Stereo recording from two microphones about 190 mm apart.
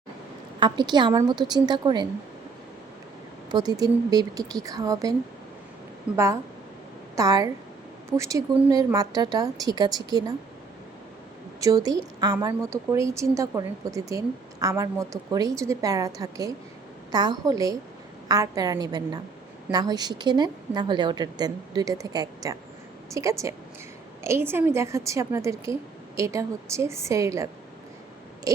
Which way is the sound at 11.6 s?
20° right (ahead or behind).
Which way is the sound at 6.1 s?
15° right (ahead or behind).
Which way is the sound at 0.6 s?
25° right (ahead or behind).